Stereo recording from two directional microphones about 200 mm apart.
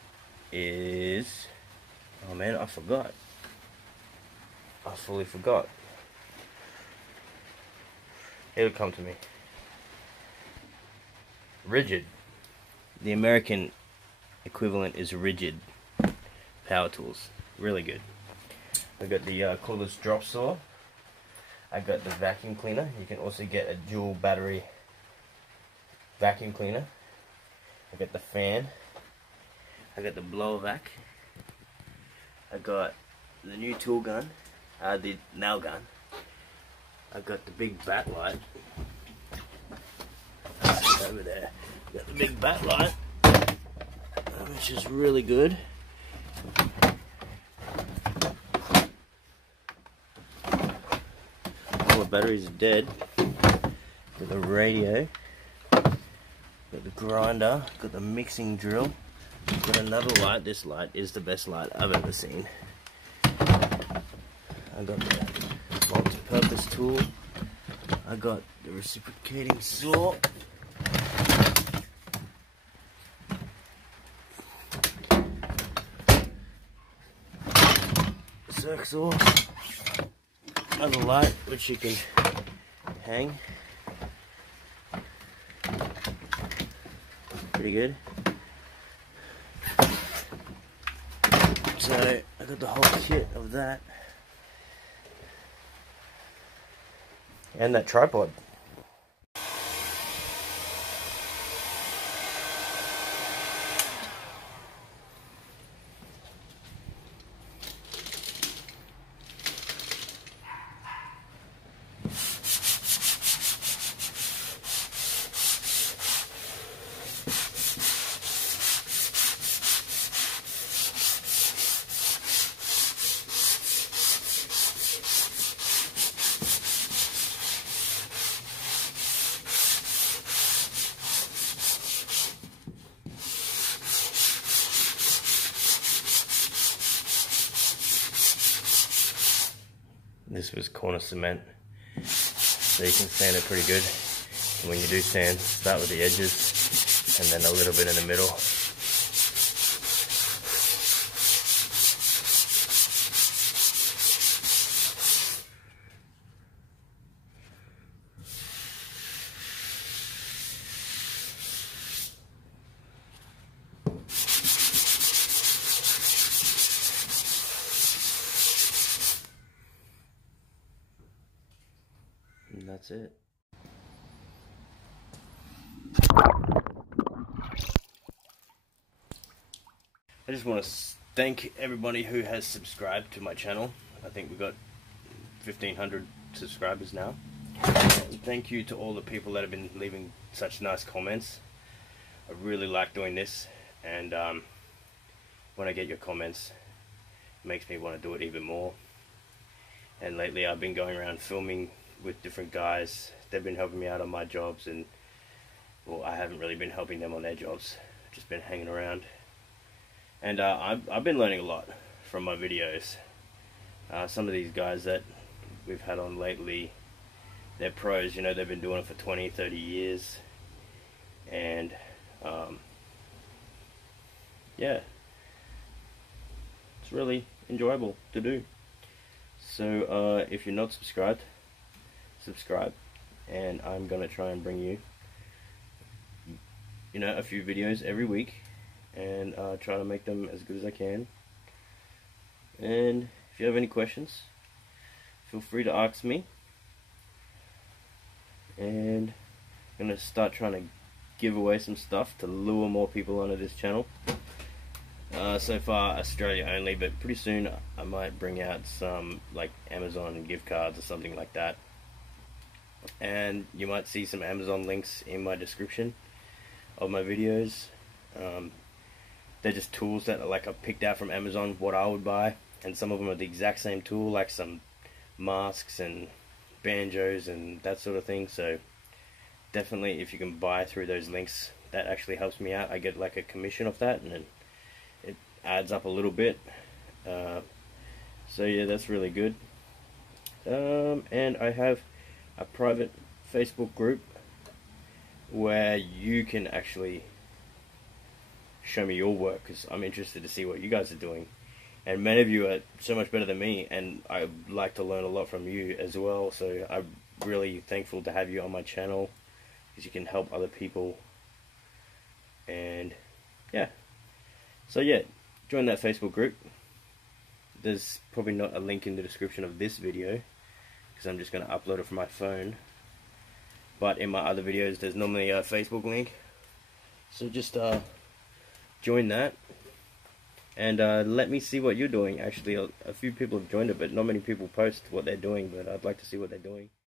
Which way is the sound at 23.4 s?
15° right (ahead or behind).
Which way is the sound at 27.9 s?
20° right (ahead or behind).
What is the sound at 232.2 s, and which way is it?
Speech, 10° left (ahead or behind).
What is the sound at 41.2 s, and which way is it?
Speech, 20° right (ahead or behind).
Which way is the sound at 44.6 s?
25° right (ahead or behind).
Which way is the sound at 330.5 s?
5° left (ahead or behind).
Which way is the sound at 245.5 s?
5° left (ahead or behind).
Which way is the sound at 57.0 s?
20° right (ahead or behind).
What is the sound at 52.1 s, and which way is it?
Speech, 20° right (ahead or behind).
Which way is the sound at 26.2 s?
15° right (ahead or behind).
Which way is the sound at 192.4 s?
5° left (ahead or behind).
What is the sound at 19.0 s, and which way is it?
Speech, 15° right (ahead or behind).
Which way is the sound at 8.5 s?
5° right (ahead or behind).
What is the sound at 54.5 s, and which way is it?
Speech, 15° right (ahead or behind).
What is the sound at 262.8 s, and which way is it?
Speech, 5° left (ahead or behind).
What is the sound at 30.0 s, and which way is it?
Speech, centre (ahead or behind).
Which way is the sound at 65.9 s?
15° right (ahead or behind).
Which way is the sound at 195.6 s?
5° left (ahead or behind).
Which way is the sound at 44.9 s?
25° right (ahead or behind).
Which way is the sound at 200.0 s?
5° left (ahead or behind).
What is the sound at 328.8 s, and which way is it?
Speech, 10° left (ahead or behind).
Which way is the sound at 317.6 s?
10° left (ahead or behind).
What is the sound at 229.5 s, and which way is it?
Speech, 5° left (ahead or behind).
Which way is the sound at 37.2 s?
15° right (ahead or behind).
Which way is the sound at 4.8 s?
Centre (ahead or behind).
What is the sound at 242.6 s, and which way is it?
Speech, centre (ahead or behind).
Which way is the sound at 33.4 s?
10° right (ahead or behind).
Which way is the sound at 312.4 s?
5° left (ahead or behind).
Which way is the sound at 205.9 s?
5° left (ahead or behind).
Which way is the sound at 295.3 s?
5° left (ahead or behind).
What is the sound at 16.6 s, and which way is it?
Speech, centre (ahead or behind).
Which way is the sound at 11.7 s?
10° right (ahead or behind).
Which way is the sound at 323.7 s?
10° left (ahead or behind).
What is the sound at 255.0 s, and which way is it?
Speech, 5° left (ahead or behind).